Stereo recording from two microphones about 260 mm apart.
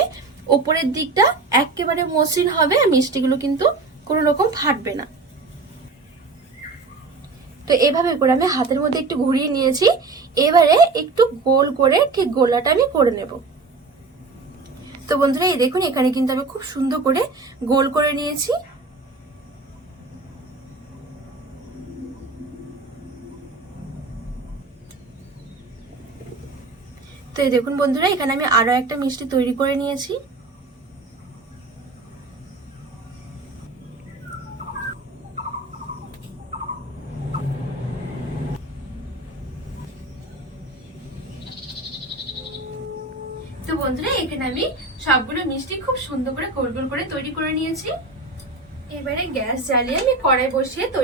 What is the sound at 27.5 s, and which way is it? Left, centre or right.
A woman's voice, centre.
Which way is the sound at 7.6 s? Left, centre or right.
Centre.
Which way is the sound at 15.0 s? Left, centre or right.
Centre.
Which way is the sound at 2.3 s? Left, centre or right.
Centre.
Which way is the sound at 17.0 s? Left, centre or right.
Centre.